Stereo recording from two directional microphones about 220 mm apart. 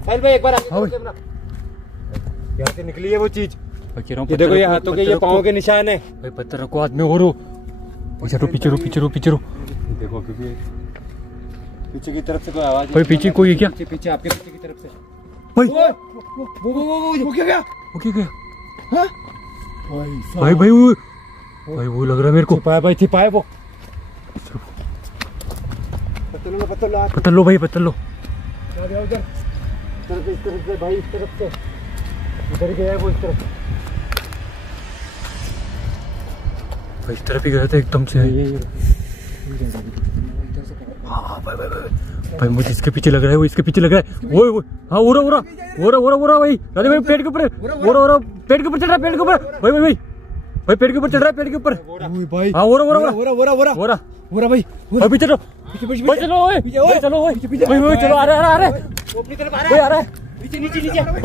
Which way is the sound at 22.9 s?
30° right (ahead or behind).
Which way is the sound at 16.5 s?
50° left (ahead or behind).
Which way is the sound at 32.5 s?
5° right (ahead or behind).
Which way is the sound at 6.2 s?
15° left (ahead or behind).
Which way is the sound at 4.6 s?
30° left (ahead or behind).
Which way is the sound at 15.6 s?
15° left (ahead or behind).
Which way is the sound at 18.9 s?
50° left (ahead or behind).